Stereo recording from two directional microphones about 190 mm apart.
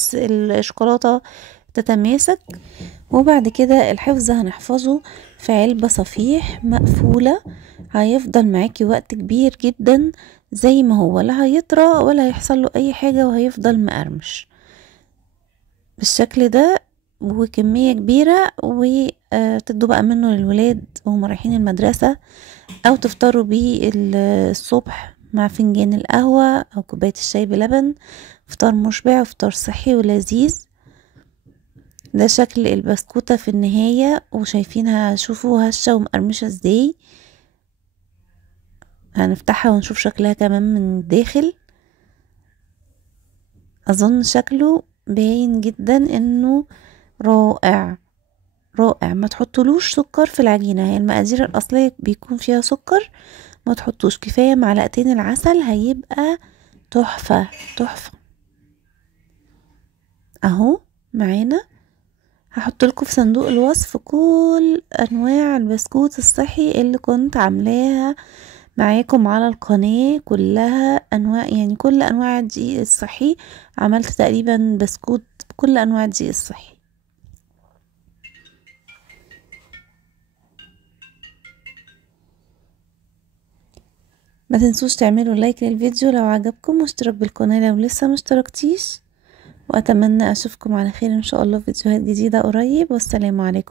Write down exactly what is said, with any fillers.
الشوكولاتة تتماسك. وبعد كده الحفظ هنحفظه في علبة صفيح مقفولة، هيفضل معاكي وقت كبير جدا زي ما هو، لا هيطرى ولا هيحصل له اي حاجة، وهيفضل مقرمش بالشكل ده وكمية كبيرة. وتدوا بقى منه للولاد وهم رايحين المدرسة، او تفطروا بيه الصبح مع فنجان القهوة او كوباية الشاي بلبن. فطار مشبع وفطار صحي ولذيذ. ده شكل البسكوتة في النهاية، وشايفينها شوفوا هشة ومقرمشة ازاي. هنفتحها ونشوف شكلها كمان من الداخل. اظن شكله باين جدا انه رائع رائع. ما تحطولوش سكر في العجينة، هي المقادير الاصلية بيكون فيها سكر، ما تحطوش، كفاية معلقتين العسل هيبقى تحفة تحفة. اهو معانا، هحط لكم في صندوق الوصف كل انواع البسكوت الصحي اللي كنت عاملاها معاكم على القناة، كلها انواع، يعني كل انواع الدقيق الصحي. عملت تقريبا بسكوت بكل انواع الدقيق الصحي. ما تنسوش تعملوا لايك للفيديو لو عجبكم، واشتراك بالقناة لو لسه مشتركتيش، واتمنى اشوفكم على خير ان شاء الله في فيديوهات جديدة قريب. والسلام عليكم.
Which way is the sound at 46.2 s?
25° right (ahead or behind).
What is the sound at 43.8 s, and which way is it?
Speech, 40° right (ahead or behind).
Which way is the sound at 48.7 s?
40° right (ahead or behind).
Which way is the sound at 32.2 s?
40° right (ahead or behind).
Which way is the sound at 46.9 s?
40° right (ahead or behind).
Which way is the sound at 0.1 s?
40° right (ahead or behind).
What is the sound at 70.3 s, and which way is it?
A woman's voice, 35° right (ahead or behind).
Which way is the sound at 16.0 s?
40° right (ahead or behind).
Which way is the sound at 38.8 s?
40° right (ahead or behind).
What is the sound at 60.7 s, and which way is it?
A woman's voice, 40° right (ahead or behind).